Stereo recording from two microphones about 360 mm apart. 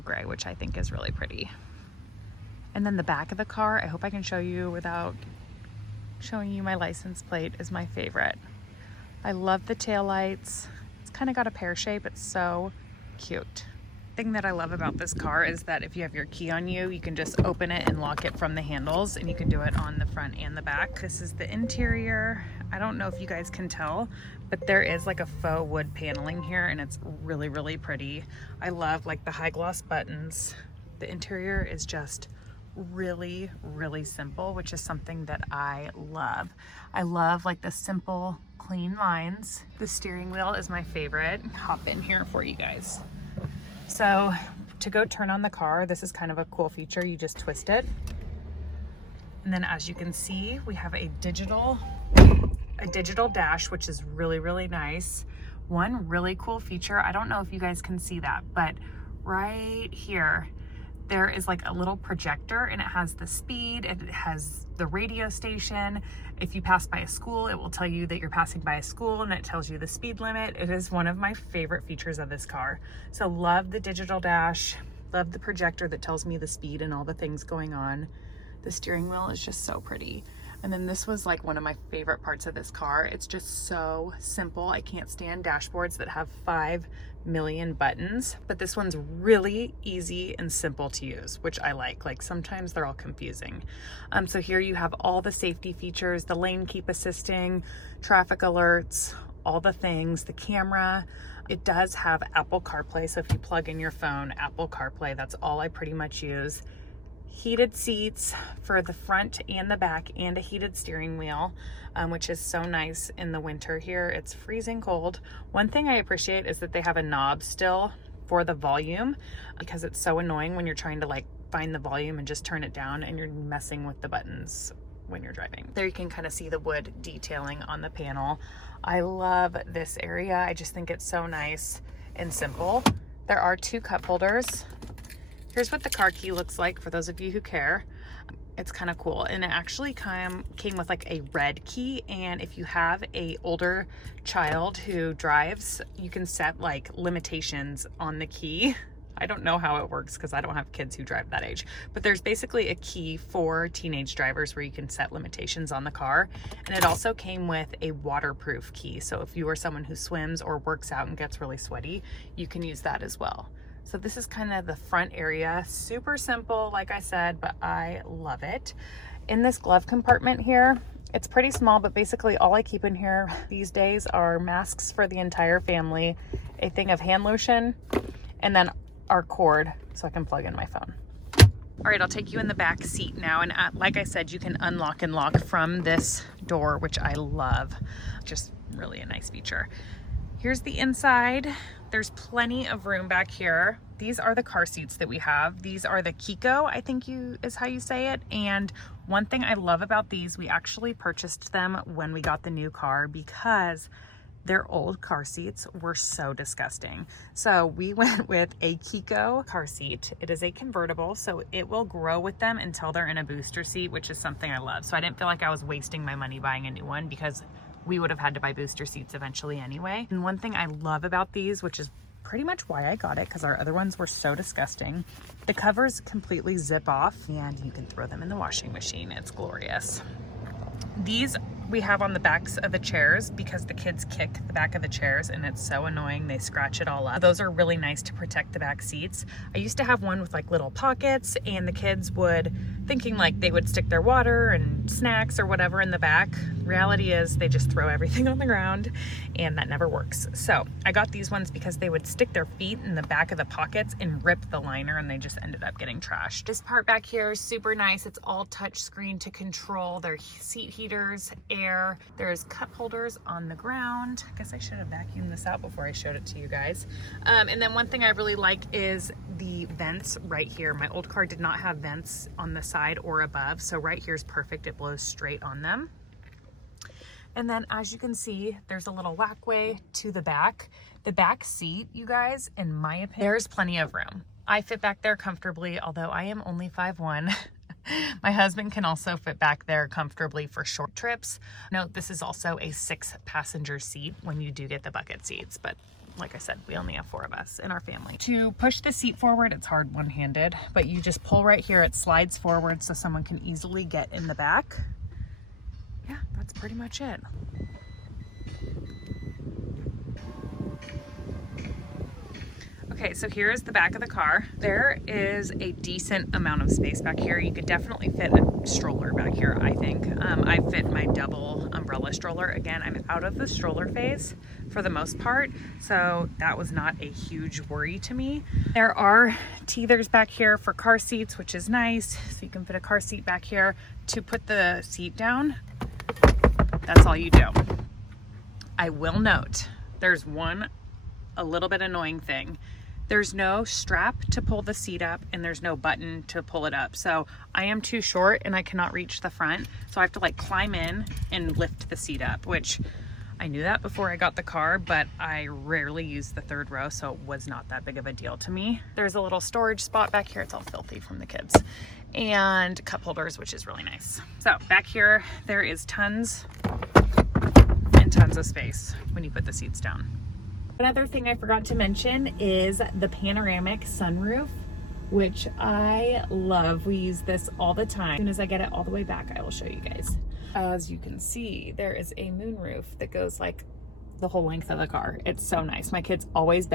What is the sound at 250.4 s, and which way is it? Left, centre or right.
Speech, centre.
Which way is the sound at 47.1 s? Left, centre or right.
Centre.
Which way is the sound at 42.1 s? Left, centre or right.
Centre.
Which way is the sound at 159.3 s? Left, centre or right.
Centre.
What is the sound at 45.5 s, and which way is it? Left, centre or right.
A woman's voice, centre.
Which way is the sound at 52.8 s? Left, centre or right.
Centre.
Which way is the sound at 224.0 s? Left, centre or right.
Left.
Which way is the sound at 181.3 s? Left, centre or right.
Centre.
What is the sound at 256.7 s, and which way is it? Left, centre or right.
Speech, centre.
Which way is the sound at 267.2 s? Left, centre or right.
Centre.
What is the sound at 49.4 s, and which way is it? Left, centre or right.
Speech, centre.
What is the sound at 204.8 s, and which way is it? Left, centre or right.
A woman's voice, centre.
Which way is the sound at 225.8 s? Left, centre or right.
Centre.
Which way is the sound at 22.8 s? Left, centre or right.
Centre.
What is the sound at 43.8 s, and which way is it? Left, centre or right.
Speech, centre.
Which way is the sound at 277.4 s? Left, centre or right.
Centre.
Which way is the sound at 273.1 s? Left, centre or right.
Centre.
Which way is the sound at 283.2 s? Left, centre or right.
Centre.